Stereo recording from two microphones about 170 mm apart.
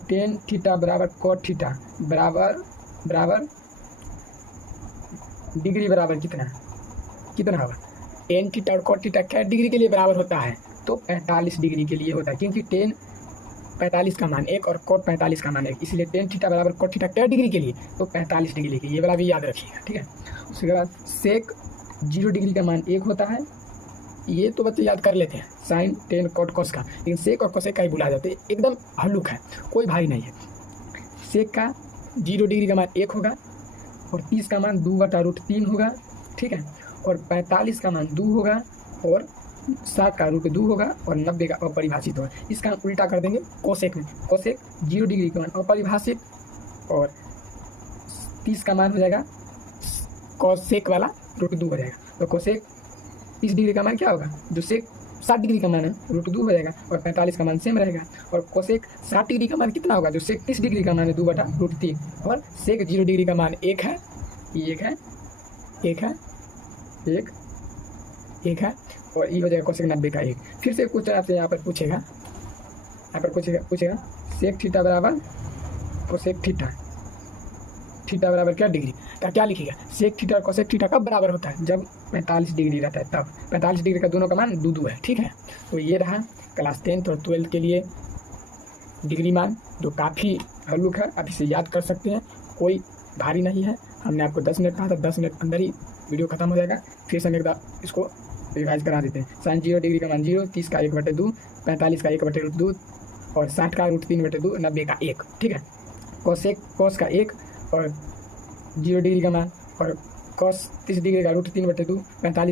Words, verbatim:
Tan theta बराबर cot theta बराबर बराबर डिग्री बराबर कितना कितना होगा, टेन थीटा और कॉट थीटा क्या डिग्री के लिए बराबर होता है, तो पैंतालीस डिग्री के लिए होता है, क्योंकि टेन पैंतालीस का मान एक और कॉट पैंतालीस का मान एक, इसलिए टेन थीटा बराबर कॉट थीटा क्या डिग्री के लिए, तो पैंतालीस डिग्री के लिए। ये वाला भी याद रखिएगा, ठीक है। उसके बाद सेक जीरो डिग्री का मान एक होता है, ये तो बच्चे याद कर लेते हैं, साइन टेन कॉट कॉस का, लेकिन सेक और कोसेक का ही भुला जाते हैं, एकदम हल्लुक है, कोई भारी नहीं है। सेक का जीरो डिग्री का मान एक होगा और तीस का मान दो बटा रूट तीन होगा, ठीक है, और पैंतालीस का मान दो होगा और सात का रूट दो होगा और नब्बे का अपरिभाषित होगा। इसका हम उल्टा कर देंगे कोसेक में, कोसेक जीरो डिग्री का मान अपरिभाषित और तीस का मान हो जाएगा कोसेक वाला रूट दो हो जाएगा, तो कोसेक तीस डिग्री का मान क्या होगा, जो सेक साठ डिग्री का मान है रूट दो हो जाएगा और पैंतालीस का मान सेम रहेगा, और कोसेक साठ डिग्री का मान कितना होगा, जो सेक तीस डिग्री का मान है दो बटा रूट तीन, और सेक जीरो डिग्री का मान एक है, एक है एक है एक एक है और ये हो जाएगा कोसेक नब्बे का एक। फिर से कुछ आपसे यहाँ पर पूछेगा यहाँ पर पूछेगा पूछेगा सेक थीटा बराबर कोसेक थीटा, थीटा बराबर क्या डिग्री का, क्या लिखिएगा, सेक थीटा और कोसेक थीटा कब बराबर होता है, जब पैंतालीस डिग्री रहता है, तब पैंतालीस डिग्री का दोनों का मान दो दो है, ठीक है। तो ये रहा क्लास टेंथ और ट्वेल्थ के लिए डिग्री मान, जो काफ़ी हल्लुक है, आप इसे याद कर सकते हैं, कोई भारी नहीं है। हमने आपको दस मिनट कहा था, दस मिनट अंदर ही वीडियो खत्म हो जाएगा। फिर से हम एक बार इसको रिवाइज करा देते हैं। साइन जीरो डिग्री का मान जीरो, तीस का एक बटे दो, पैंतालीस का एक बटे रूट दो और साठ का रूट तीन बटे दो, नब्बे का एक, ठीक है। कोसेक कॉस का एक और जीरो डिग्री का मान और कॉस तीस डिग्री का रूट तीन बटे दो, पैंतालीस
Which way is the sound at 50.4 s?
45° left (ahead or behind).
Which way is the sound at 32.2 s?
45° left (ahead or behind).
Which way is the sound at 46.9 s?
65° left (ahead or behind).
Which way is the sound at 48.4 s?
55° left (ahead or behind).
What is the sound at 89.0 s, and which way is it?
Speech, 40° left (ahead or behind).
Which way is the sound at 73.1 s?
55° left (ahead or behind).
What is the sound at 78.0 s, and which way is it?
Speech, 60° left (ahead or behind).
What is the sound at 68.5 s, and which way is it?
Speech, 45° left (ahead or behind).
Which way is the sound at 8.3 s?
45° left (ahead or behind).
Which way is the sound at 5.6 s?
55° left (ahead or behind).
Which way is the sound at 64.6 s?
65° left (ahead or behind).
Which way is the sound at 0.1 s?
50° left (ahead or behind).